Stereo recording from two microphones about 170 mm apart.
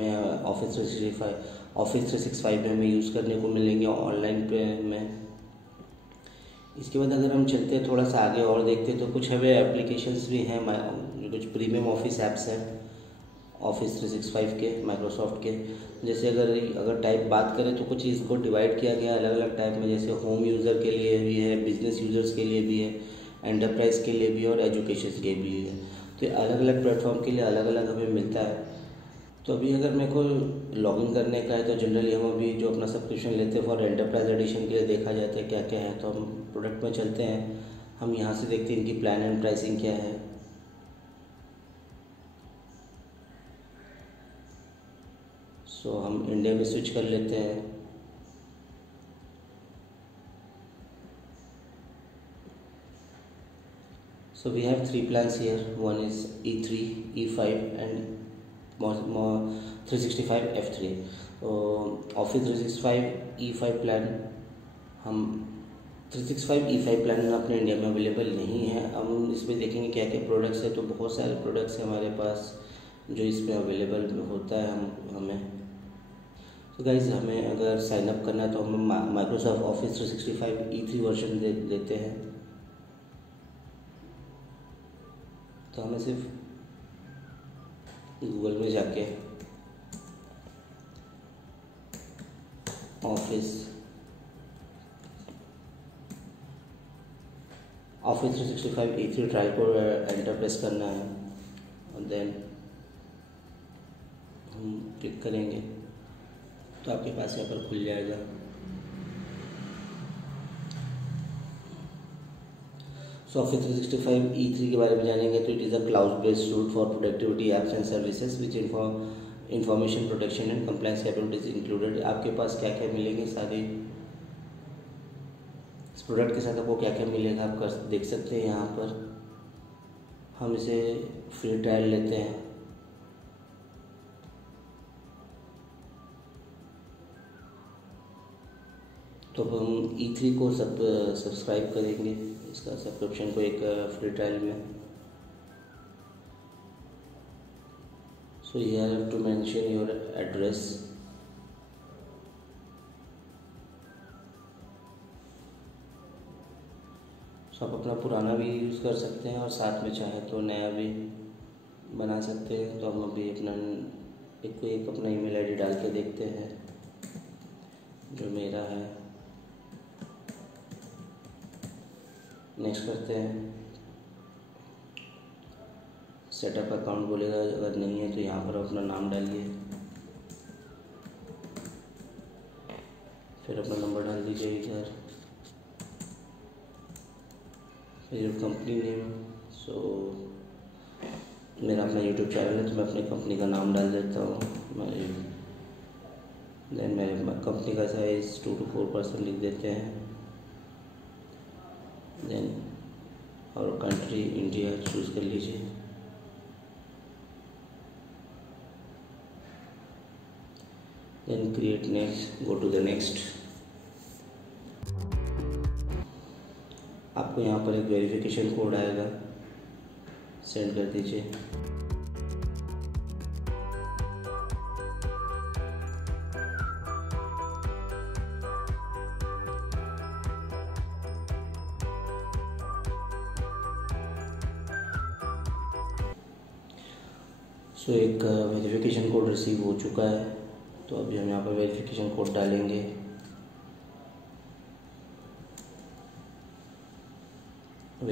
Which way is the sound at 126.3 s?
35° right (ahead or behind).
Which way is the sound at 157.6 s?
40° right (ahead or behind).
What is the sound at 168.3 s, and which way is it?
Speech, 35° right (ahead or behind).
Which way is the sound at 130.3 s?
35° right (ahead or behind).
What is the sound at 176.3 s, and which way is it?
Speech, 35° right (ahead or behind).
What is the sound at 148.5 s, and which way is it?
A man's voice, 35° right (ahead or behind).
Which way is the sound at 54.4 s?
35° right (ahead or behind).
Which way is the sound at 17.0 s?
35° right (ahead or behind).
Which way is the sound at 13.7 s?
30° right (ahead or behind).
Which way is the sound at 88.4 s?
35° right (ahead or behind).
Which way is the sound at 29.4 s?
30° right (ahead or behind).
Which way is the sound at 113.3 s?
35° right (ahead or behind).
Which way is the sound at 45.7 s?
30° right (ahead or behind).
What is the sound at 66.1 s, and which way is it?
A man's voice, 30° right (ahead or behind).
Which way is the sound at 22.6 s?
30° right (ahead or behind).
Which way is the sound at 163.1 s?
30° right (ahead or behind).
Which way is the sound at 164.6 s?
30° right (ahead or behind).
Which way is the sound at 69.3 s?
35° right (ahead or behind).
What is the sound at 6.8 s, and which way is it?
A man's voice, 35° right (ahead or behind).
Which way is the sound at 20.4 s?
30° right (ahead or behind).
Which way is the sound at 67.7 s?
35° right (ahead or behind).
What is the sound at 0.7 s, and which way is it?
A man's voice, 30° right (ahead or behind).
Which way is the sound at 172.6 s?
35° right (ahead or behind).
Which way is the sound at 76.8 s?
35° right (ahead or behind).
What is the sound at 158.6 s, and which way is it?
Speech, 35° right (ahead or behind).